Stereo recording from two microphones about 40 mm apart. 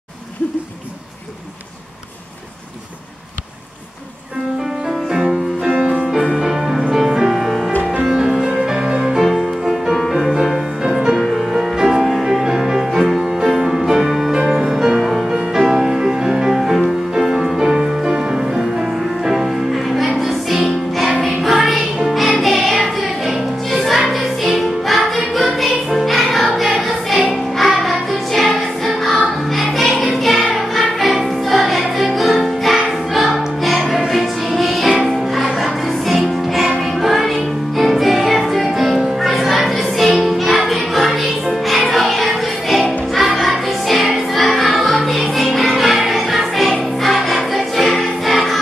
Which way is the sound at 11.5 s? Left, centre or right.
Centre.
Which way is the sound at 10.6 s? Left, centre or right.
Centre.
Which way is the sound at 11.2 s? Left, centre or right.
Centre.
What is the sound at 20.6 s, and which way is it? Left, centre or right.
Music, centre.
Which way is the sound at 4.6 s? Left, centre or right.
Centre.